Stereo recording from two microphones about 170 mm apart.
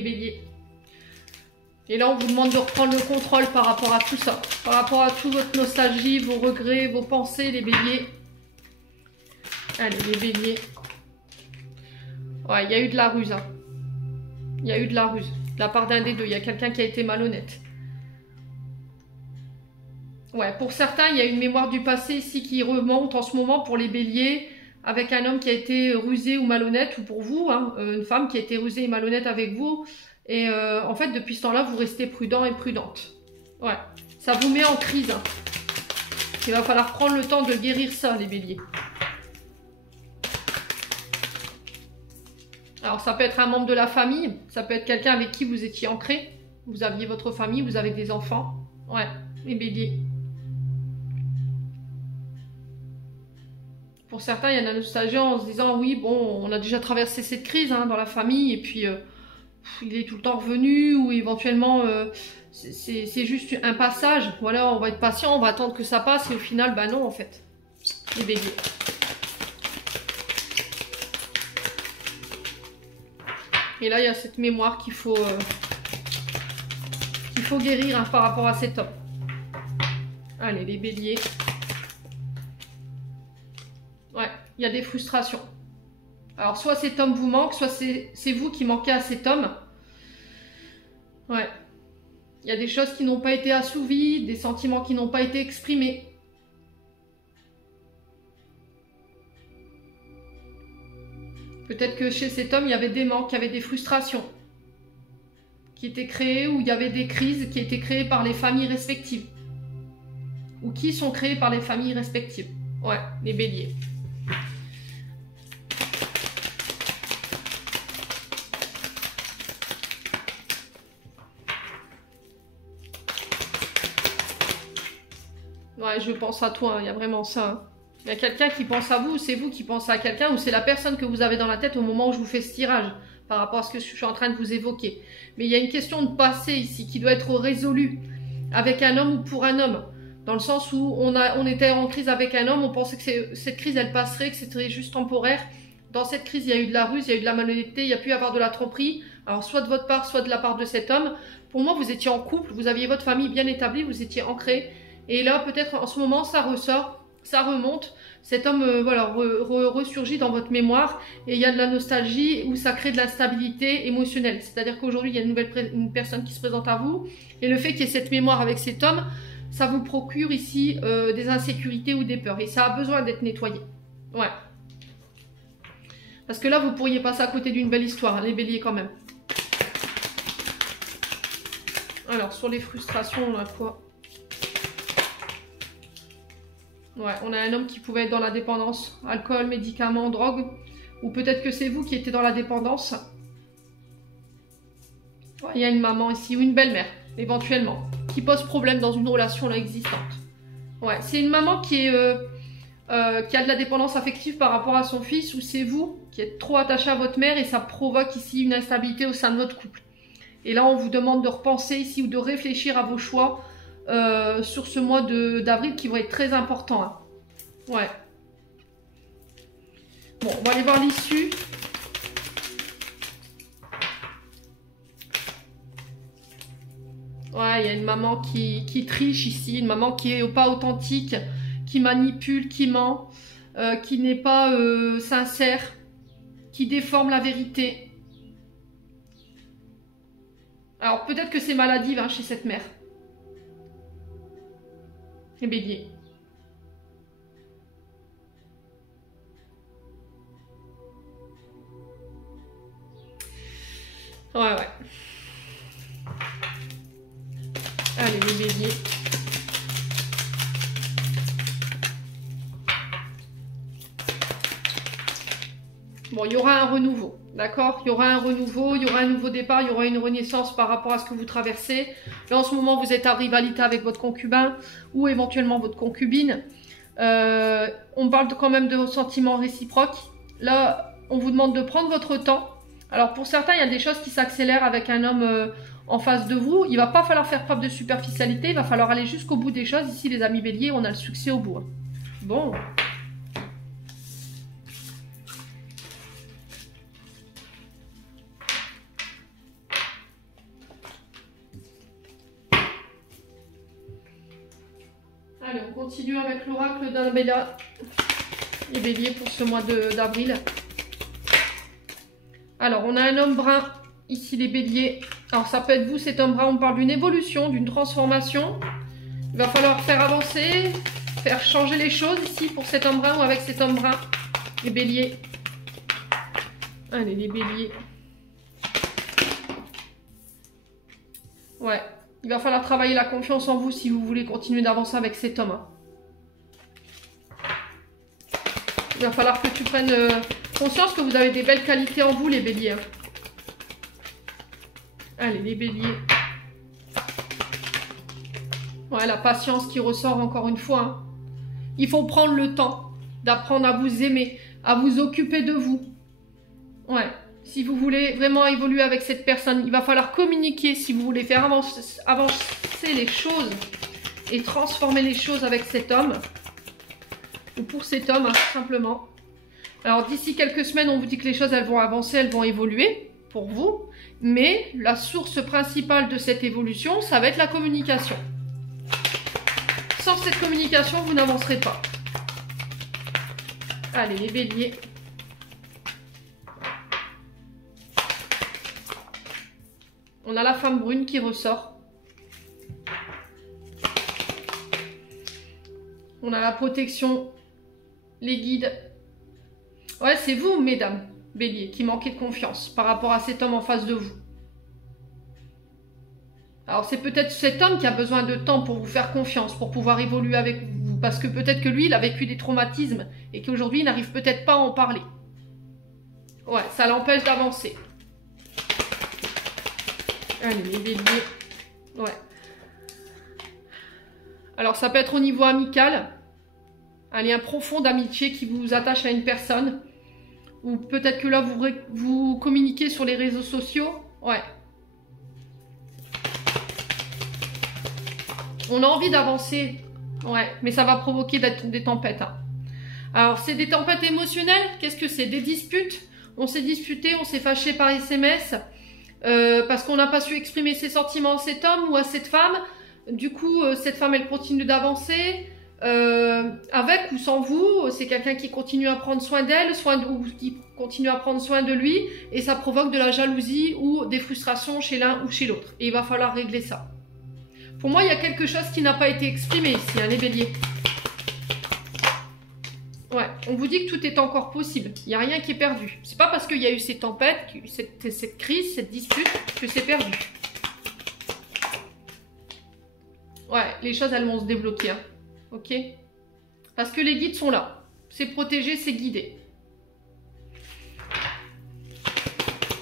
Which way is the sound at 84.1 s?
55° right (ahead or behind).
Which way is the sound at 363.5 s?
35° right (ahead or behind).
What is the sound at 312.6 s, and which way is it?
A woman's voice, 60° right (ahead or behind).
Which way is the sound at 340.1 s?
40° right (ahead or behind).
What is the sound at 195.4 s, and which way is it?
A woman's voice, 55° right (ahead or behind).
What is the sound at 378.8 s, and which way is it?
Music, 30° right (ahead or behind).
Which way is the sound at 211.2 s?
60° right (ahead or behind).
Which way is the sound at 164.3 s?
55° right (ahead or behind).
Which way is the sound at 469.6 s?
40° right (ahead or behind).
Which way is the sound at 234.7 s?
60° right (ahead or behind).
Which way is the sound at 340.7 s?
55° right (ahead or behind).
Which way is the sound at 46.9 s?
55° right (ahead or behind).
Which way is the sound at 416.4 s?
55° right (ahead or behind).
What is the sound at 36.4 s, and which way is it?
Speech, 50° right (ahead or behind).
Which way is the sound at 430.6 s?
55° right (ahead or behind).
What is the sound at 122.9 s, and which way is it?
Tap, 40° right (ahead or behind).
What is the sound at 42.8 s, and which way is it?
Speech, 50° right (ahead or behind).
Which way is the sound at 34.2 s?
40° right (ahead or behind).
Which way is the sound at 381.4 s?
40° right (ahead or behind).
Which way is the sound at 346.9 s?
35° right (ahead or behind).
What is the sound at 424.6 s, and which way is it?
A woman's voice, 45° right (ahead or behind).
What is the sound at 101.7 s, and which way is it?
A woman's voice, 60° right (ahead or behind).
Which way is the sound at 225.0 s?
35° right (ahead or behind).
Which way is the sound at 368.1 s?
55° right (ahead or behind).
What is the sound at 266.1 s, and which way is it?
Speech, 50° right (ahead or behind).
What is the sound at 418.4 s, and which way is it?
Music, 40° right (ahead or behind).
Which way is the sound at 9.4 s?
40° right (ahead or behind).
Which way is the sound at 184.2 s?
35° right (ahead or behind).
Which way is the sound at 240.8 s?
55° right (ahead or behind).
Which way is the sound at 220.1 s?
45° right (ahead or behind).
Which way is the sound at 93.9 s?
60° right (ahead or behind).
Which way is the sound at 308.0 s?
35° right (ahead or behind).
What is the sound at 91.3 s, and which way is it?
Speech, 60° right (ahead or behind).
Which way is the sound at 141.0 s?
55° right (ahead or behind).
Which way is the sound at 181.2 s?
40° right (ahead or behind).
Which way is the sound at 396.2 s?
60° right (ahead or behind).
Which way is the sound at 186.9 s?
55° right (ahead or behind).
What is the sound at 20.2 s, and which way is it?
A woman's voice, 55° right (ahead or behind).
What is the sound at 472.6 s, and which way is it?
Speech, 45° right (ahead or behind).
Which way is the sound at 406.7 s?
60° right (ahead or behind).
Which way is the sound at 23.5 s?
55° right (ahead or behind).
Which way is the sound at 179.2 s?
35° right (ahead or behind).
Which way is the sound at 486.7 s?
55° right (ahead or behind).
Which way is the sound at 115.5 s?
35° right (ahead or behind).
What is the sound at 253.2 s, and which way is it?
Music, 50° right (ahead or behind).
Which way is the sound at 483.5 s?
55° right (ahead or behind).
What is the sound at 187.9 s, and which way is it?
A woman's voice, 55° right (ahead or behind).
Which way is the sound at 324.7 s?
45° right (ahead or behind).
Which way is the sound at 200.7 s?
55° right (ahead or behind).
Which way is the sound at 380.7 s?
55° right (ahead or behind).